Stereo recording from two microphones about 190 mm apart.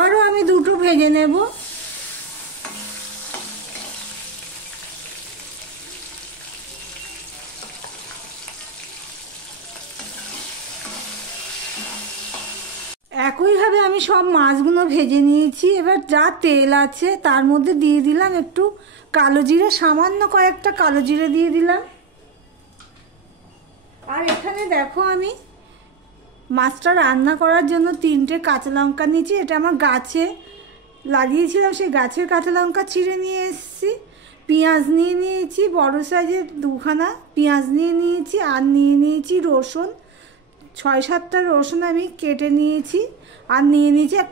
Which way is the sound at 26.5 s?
70° right (ahead or behind).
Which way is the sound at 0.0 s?
70° right (ahead or behind).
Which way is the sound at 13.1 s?
75° right (ahead or behind).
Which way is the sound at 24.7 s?
55° right (ahead or behind).